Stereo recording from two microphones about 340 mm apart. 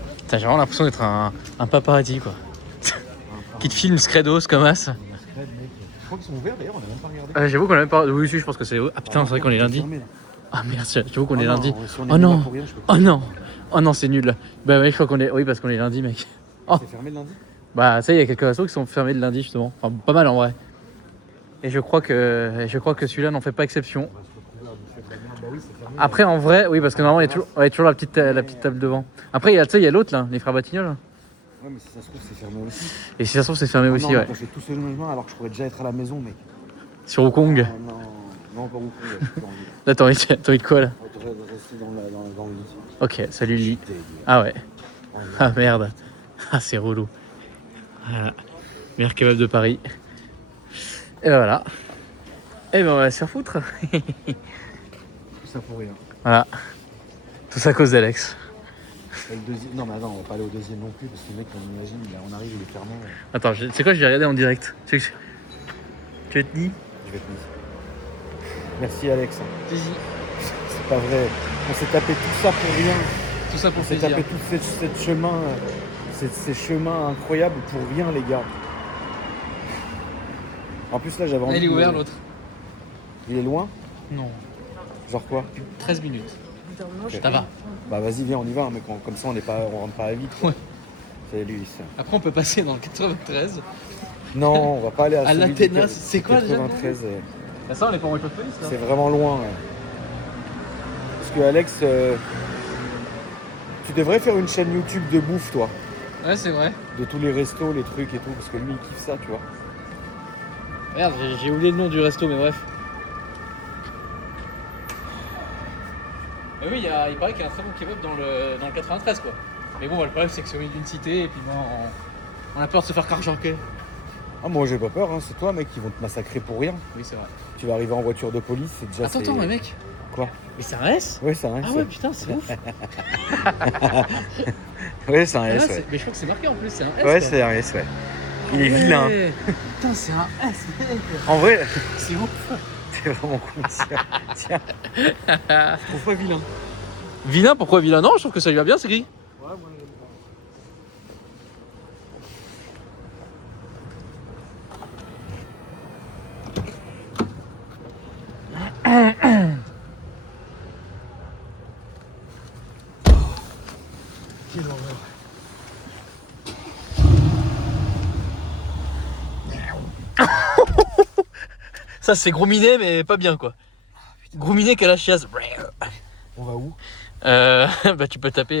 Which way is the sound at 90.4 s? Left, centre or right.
Left.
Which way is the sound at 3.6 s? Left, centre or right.
Left.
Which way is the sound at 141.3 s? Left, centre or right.
Centre.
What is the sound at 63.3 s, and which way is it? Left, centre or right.
Speech, centre.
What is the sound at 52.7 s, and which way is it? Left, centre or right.
Speech, centre.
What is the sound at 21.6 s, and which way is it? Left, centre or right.
Speech, centre.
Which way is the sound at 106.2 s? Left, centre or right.
Left.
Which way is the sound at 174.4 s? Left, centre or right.
Centre.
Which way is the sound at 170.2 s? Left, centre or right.
Centre.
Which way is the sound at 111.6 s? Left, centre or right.
Left.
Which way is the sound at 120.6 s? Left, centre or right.
Left.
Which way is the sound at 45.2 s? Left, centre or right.
Centre.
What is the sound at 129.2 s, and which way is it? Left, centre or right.
Speech, left.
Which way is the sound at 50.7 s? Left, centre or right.
Centre.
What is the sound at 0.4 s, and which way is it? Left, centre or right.
Speech, centre.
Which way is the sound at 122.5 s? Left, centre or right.
Left.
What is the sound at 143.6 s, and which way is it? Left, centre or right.
Speech, centre.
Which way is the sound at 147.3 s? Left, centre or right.
Centre.